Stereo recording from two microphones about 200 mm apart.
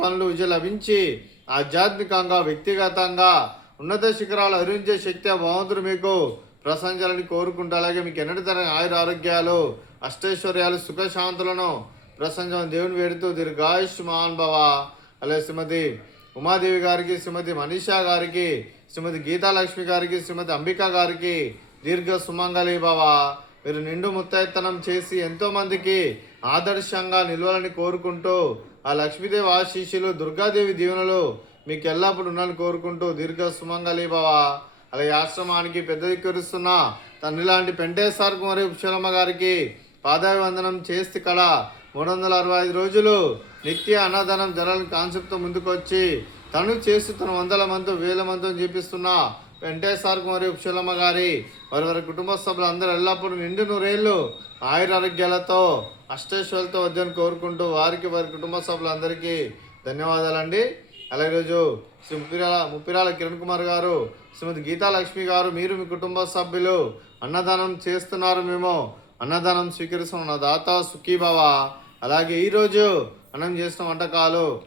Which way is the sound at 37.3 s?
20° right (ahead or behind).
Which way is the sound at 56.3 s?
20° right (ahead or behind).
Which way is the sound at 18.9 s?
20° right (ahead or behind).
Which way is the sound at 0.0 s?
20° right (ahead or behind).